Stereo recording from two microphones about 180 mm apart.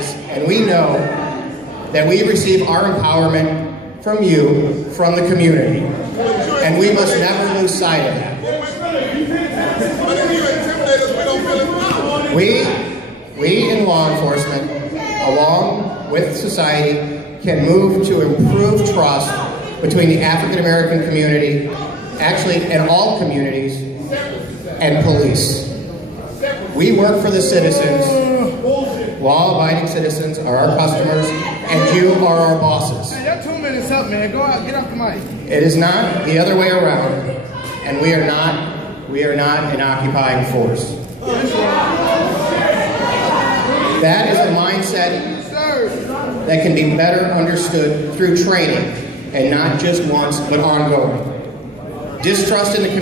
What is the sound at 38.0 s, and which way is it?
A man's voice, 55° right (ahead or behind).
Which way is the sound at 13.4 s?
55° right (ahead or behind).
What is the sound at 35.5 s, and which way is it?
A man's voice, 55° right (ahead or behind).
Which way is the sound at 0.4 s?
55° right (ahead or behind).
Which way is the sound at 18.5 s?
55° right (ahead or behind).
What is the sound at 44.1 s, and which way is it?
A man's voice, 55° right (ahead or behind).